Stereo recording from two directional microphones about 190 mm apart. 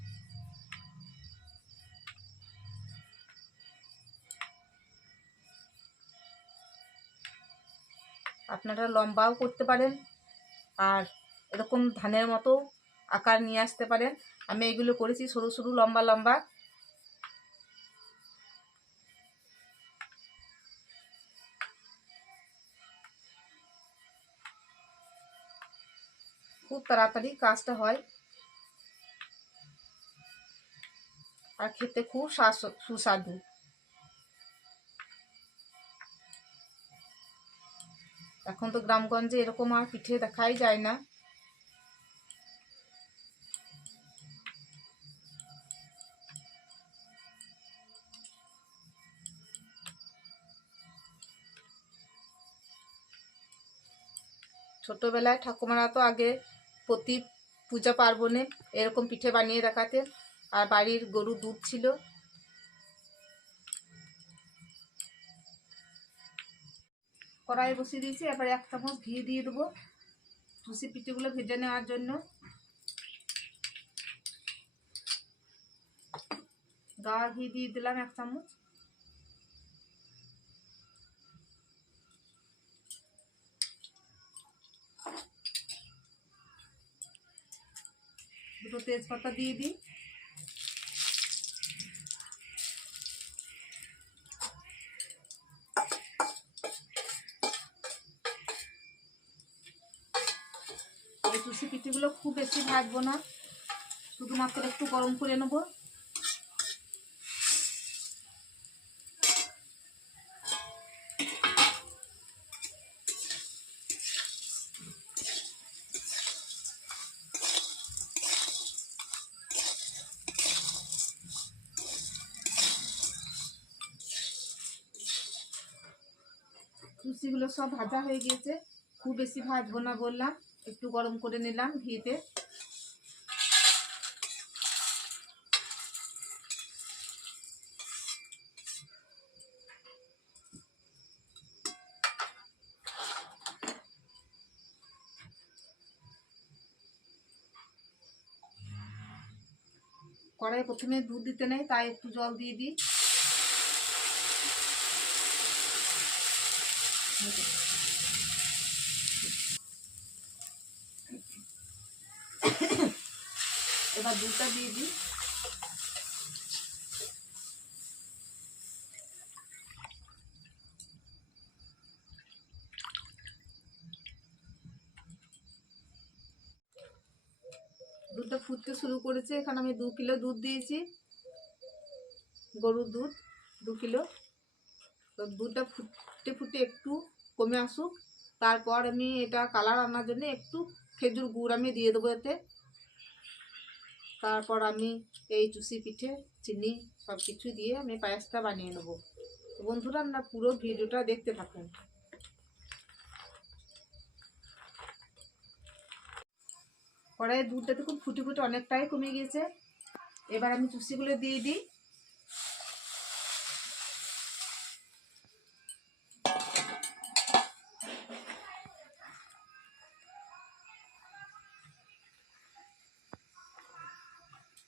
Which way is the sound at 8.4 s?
10° left (ahead or behind).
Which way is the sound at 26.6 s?
15° left (ahead or behind).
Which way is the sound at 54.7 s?
20° left (ahead or behind).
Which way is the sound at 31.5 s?
15° left (ahead or behind).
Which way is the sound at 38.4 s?
15° left (ahead or behind).